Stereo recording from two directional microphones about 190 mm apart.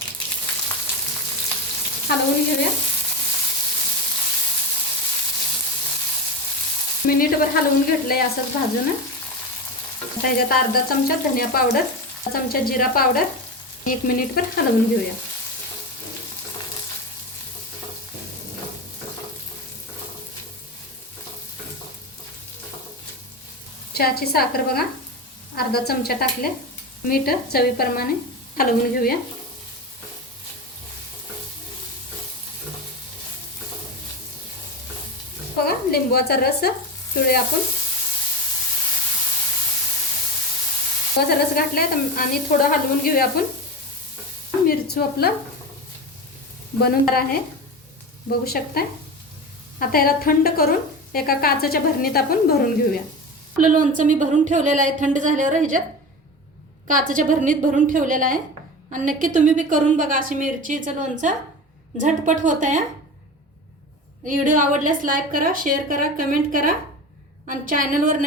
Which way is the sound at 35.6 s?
55° left (ahead or behind).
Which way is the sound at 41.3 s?
55° left (ahead or behind).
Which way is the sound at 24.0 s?
55° left (ahead or behind).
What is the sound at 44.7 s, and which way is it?
A woman's voice, 55° left (ahead or behind).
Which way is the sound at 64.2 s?
45° right (ahead or behind).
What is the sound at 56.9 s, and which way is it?
A woman's voice, 45° right (ahead or behind).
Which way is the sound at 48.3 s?
55° left (ahead or behind).